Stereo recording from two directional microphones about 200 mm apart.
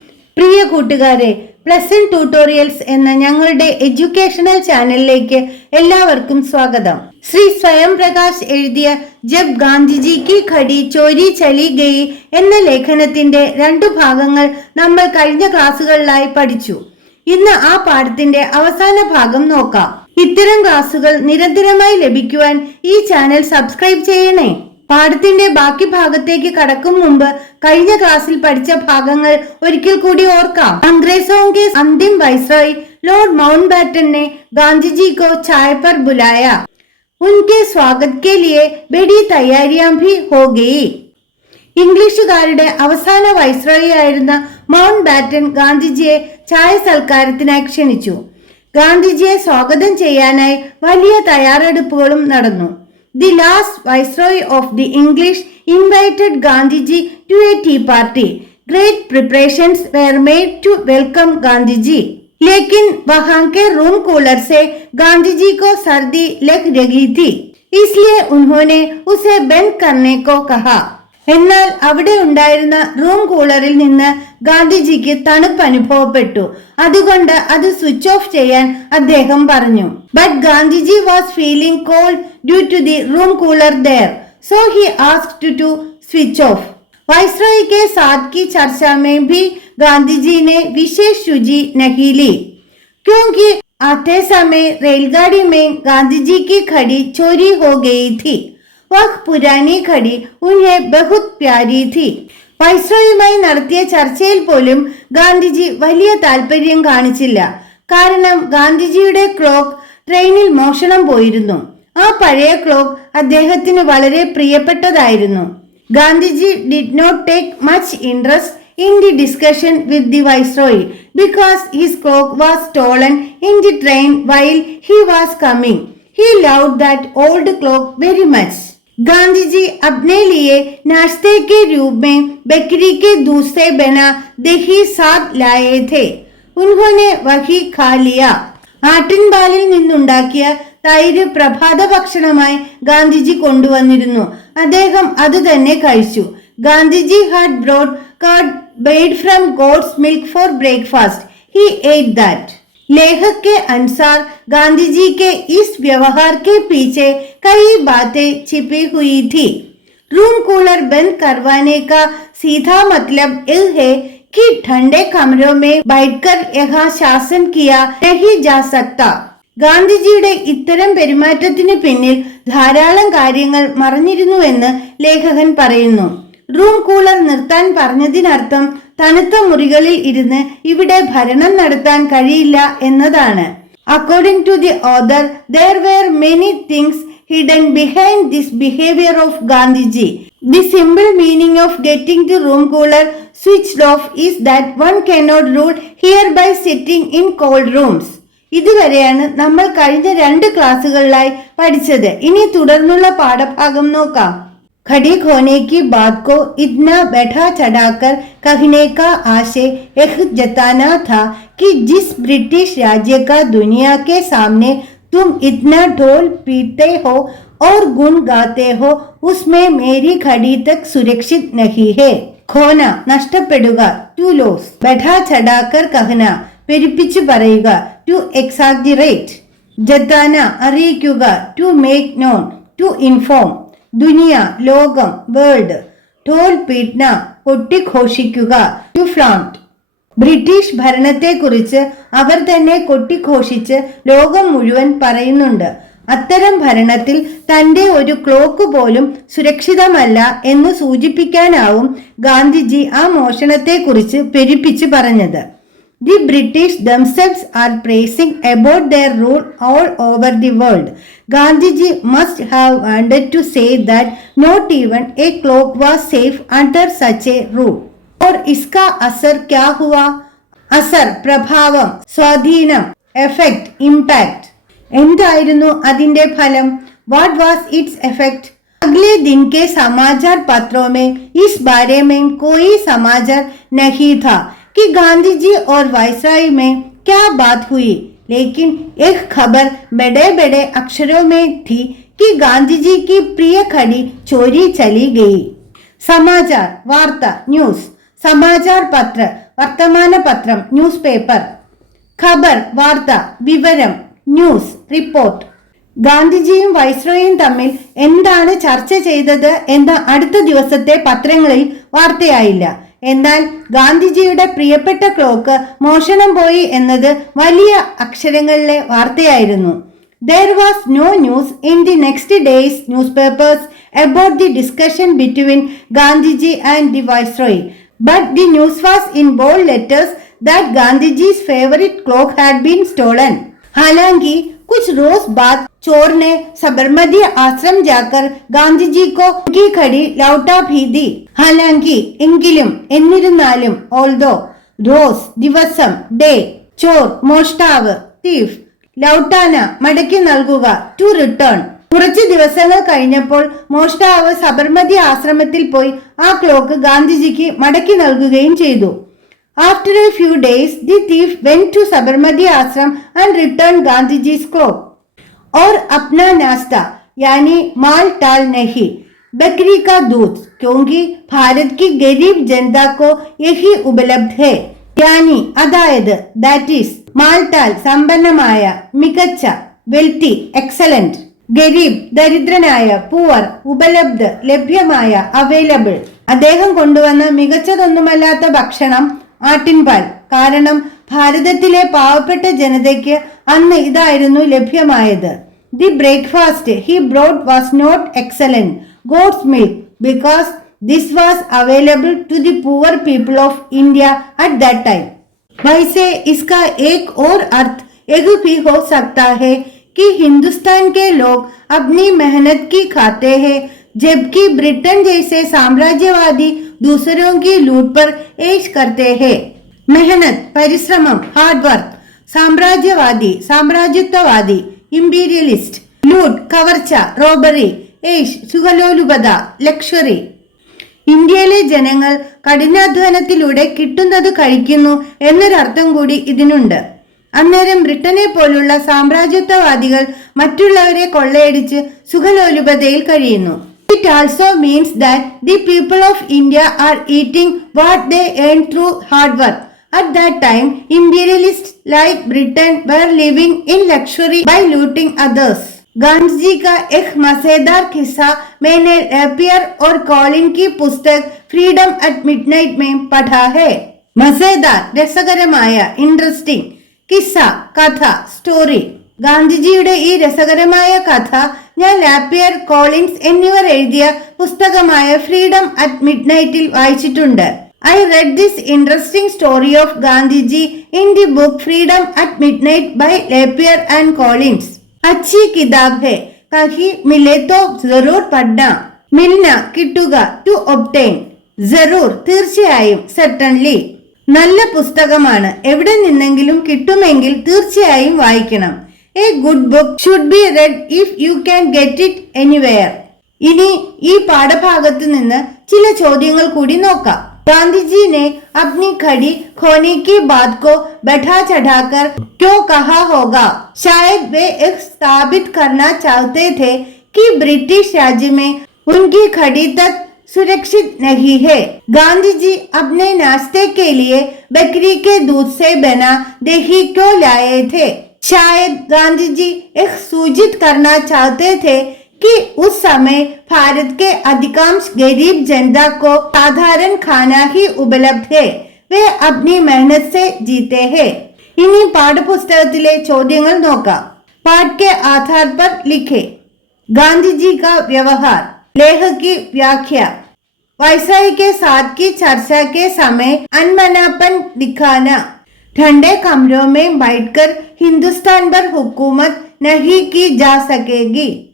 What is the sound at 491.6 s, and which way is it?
A woman's voice, 40° left (ahead or behind).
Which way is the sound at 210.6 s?
35° left (ahead or behind).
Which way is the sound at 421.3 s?
40° left (ahead or behind).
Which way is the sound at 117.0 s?
40° left (ahead or behind).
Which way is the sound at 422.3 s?
40° left (ahead or behind).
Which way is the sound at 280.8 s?
40° left (ahead or behind).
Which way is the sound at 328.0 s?
40° left (ahead or behind).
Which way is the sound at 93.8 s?
40° left (ahead or behind).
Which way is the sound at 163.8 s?
40° left (ahead or behind).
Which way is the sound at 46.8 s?
40° left (ahead or behind).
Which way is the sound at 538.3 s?
40° left (ahead or behind).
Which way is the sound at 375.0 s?
35° left (ahead or behind).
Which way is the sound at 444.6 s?
40° left (ahead or behind).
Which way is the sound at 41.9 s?
40° left (ahead or behind).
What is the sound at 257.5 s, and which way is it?
A woman's voice, 40° left (ahead or behind).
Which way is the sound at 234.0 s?
40° left (ahead or behind).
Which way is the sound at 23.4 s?
45° left (ahead or behind).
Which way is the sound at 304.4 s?
35° left (ahead or behind).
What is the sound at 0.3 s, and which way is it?
A woman's voice, 40° left (ahead or behind).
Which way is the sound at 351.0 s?
35° left (ahead or behind).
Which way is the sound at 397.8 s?
35° left (ahead or behind).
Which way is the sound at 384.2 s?
40° left (ahead or behind).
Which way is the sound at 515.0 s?
35° left (ahead or behind).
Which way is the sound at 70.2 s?
40° left (ahead or behind).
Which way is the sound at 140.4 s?
40° left (ahead or behind).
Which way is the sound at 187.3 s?
35° left (ahead or behind).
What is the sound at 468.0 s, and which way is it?
A woman's voice, 40° left (ahead or behind).